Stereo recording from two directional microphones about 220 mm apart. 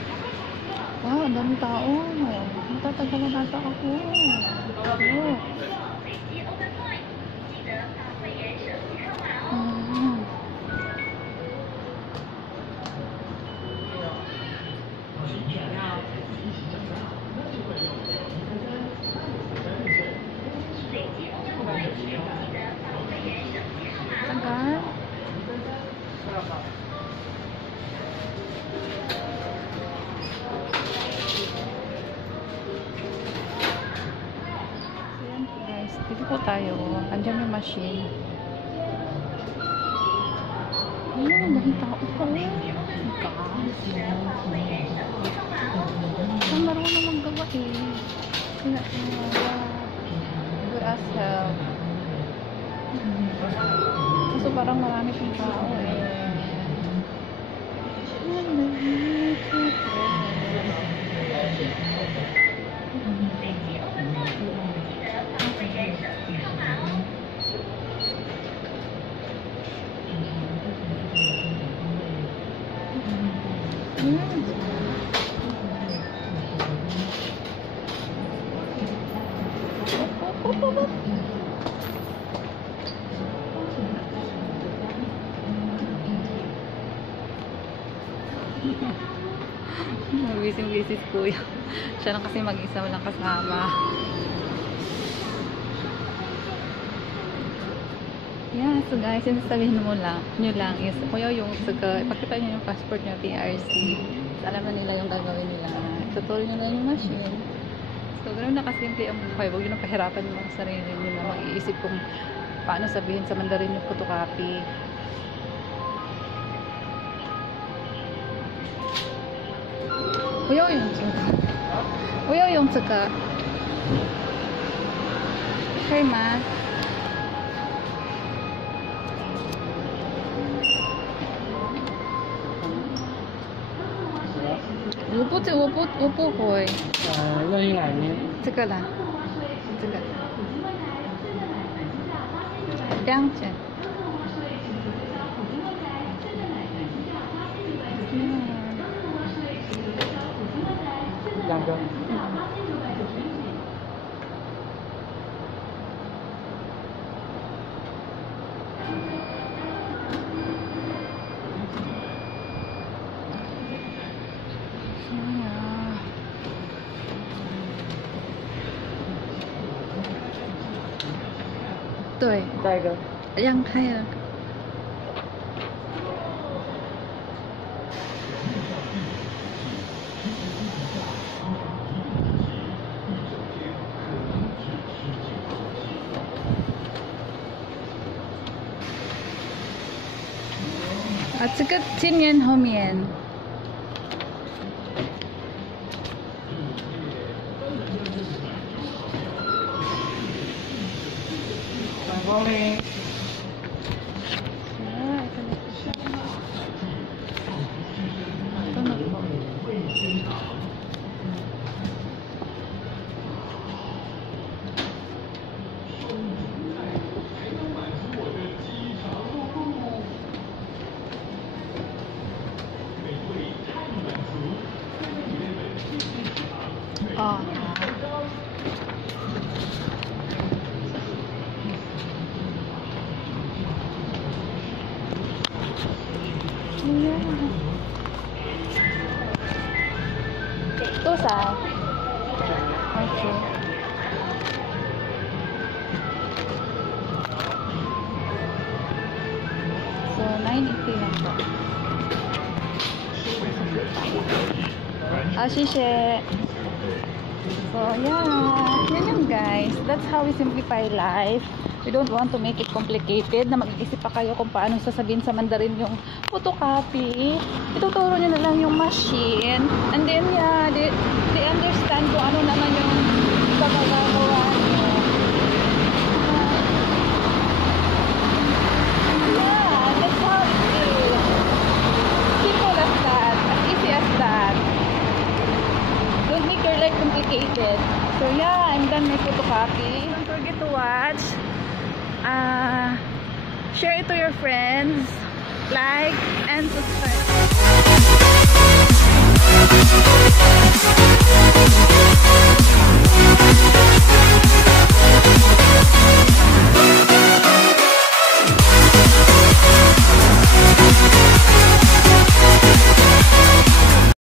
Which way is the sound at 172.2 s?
50° right (ahead or behind).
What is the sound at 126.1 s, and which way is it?
Speech, 40° right (ahead or behind).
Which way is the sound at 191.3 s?
50° right (ahead or behind).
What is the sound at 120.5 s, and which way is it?
Speech, 40° right (ahead or behind).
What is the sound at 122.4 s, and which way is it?
Speech, 35° right (ahead or behind).